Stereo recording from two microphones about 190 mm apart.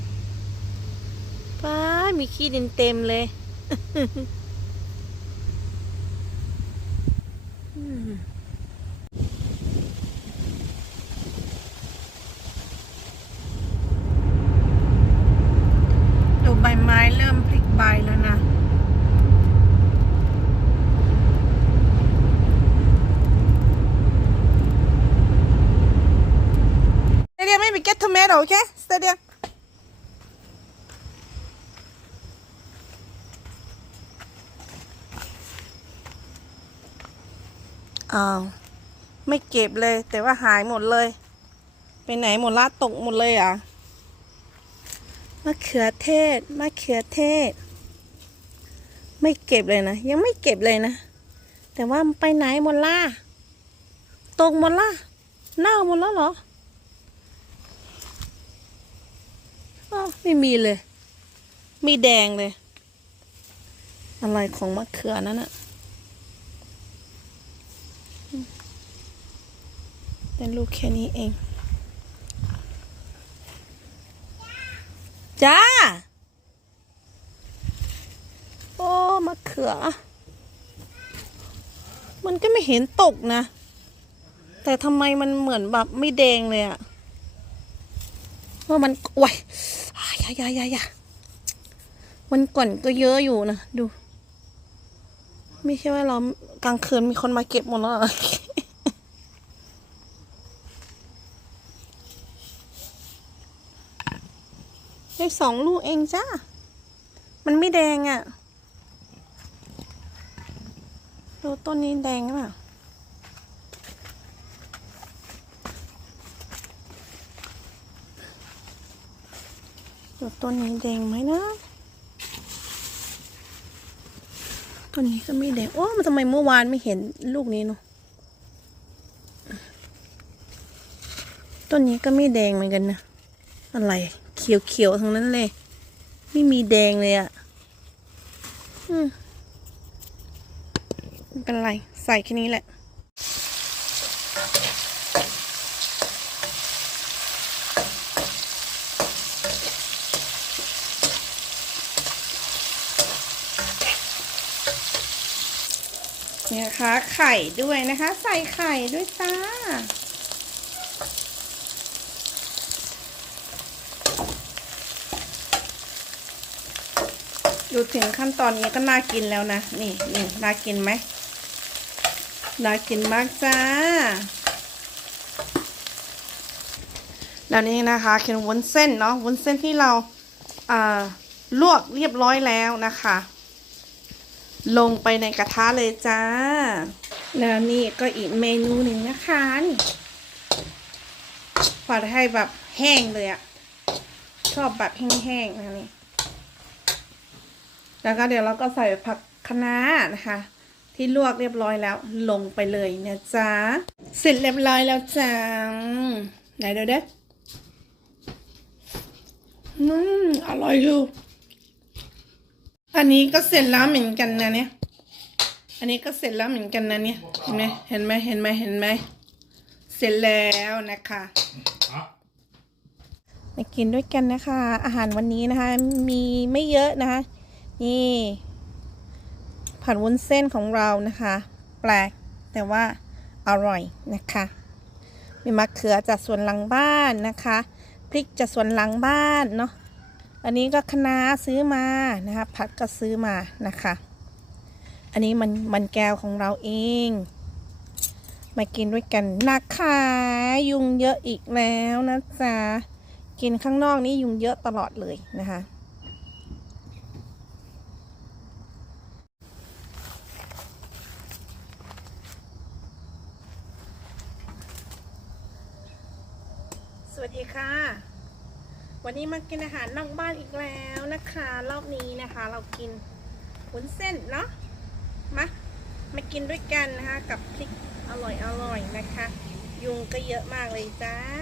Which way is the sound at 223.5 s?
Centre (ahead or behind).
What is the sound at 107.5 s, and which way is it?
Speech, 15° right (ahead or behind).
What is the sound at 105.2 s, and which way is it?
Speech, 20° right (ahead or behind).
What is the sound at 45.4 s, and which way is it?
Speech, 15° right (ahead or behind).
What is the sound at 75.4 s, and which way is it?
Speech, 15° right (ahead or behind).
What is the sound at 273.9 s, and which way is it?
Speech, 10° right (ahead or behind).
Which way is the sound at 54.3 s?
25° right (ahead or behind).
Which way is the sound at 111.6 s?
25° right (ahead or behind).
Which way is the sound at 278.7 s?
5° right (ahead or behind).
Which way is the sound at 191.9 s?
5° right (ahead or behind).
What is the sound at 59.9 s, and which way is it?
A woman's voice, 10° right (ahead or behind).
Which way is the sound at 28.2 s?
15° right (ahead or behind).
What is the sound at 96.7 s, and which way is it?
Speech, 15° right (ahead or behind).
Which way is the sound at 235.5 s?
Centre (ahead or behind).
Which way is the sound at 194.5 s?
5° right (ahead or behind).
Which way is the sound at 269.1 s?
Centre (ahead or behind).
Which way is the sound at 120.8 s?
25° right (ahead or behind).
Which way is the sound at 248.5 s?
Centre (ahead or behind).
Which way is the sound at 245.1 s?
5° left (ahead or behind).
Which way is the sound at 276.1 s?
Centre (ahead or behind).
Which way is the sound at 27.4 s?
Centre (ahead or behind).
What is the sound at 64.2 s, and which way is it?
A woman's voice, 15° right (ahead or behind).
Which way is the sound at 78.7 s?
15° right (ahead or behind).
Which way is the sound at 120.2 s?
15° right (ahead or behind).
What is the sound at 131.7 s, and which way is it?
Speech, 5° right (ahead or behind).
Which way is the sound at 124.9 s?
15° right (ahead or behind).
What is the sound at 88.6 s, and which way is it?
Speech, centre (ahead or behind).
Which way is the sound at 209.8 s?
5° right (ahead or behind).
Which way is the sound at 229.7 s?
Centre (ahead or behind).